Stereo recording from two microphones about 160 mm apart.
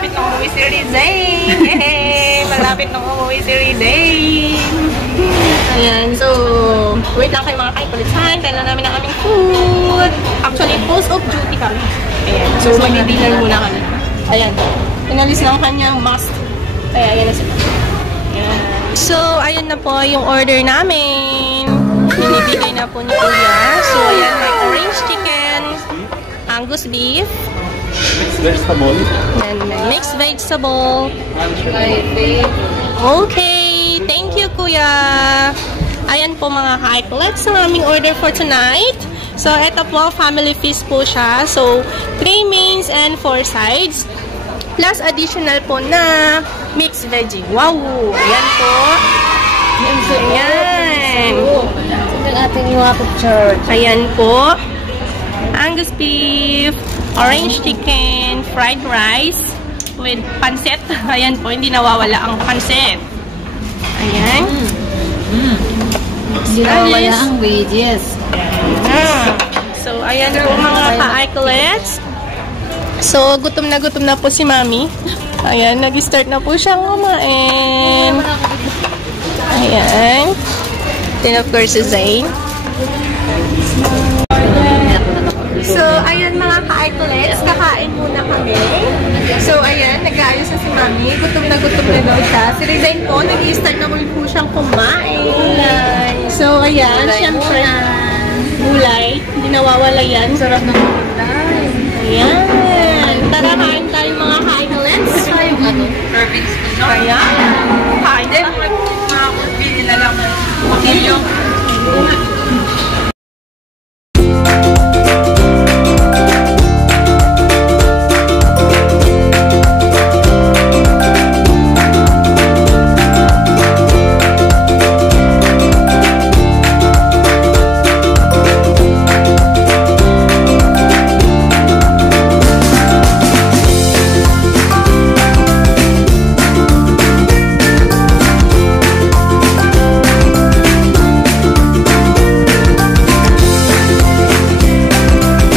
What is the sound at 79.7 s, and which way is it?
A woman's voice, 30° left (ahead or behind).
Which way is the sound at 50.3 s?
10° left (ahead or behind).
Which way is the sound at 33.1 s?
20° left (ahead or behind).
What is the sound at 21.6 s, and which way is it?
Music, centre (ahead or behind).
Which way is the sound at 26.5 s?
20° left (ahead or behind).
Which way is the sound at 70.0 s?
10° left (ahead or behind).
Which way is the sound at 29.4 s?
20° left (ahead or behind).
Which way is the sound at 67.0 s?
35° right (ahead or behind).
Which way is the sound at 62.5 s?
Centre (ahead or behind).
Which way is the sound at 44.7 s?
25° left (ahead or behind).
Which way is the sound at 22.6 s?
20° left (ahead or behind).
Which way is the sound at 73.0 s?
20° left (ahead or behind).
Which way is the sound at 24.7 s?
15° left (ahead or behind).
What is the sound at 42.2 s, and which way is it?
Music, 35° left (ahead or behind).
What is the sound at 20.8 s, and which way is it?
Music, 25° left (ahead or behind).